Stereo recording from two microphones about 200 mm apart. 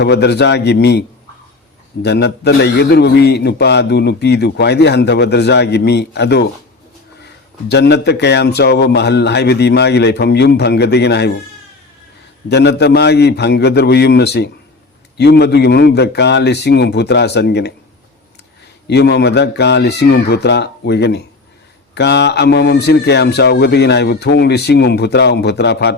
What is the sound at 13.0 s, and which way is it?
Speech, 55° left (ahead or behind).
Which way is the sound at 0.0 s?
55° left (ahead or behind).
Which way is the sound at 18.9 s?
55° left (ahead or behind).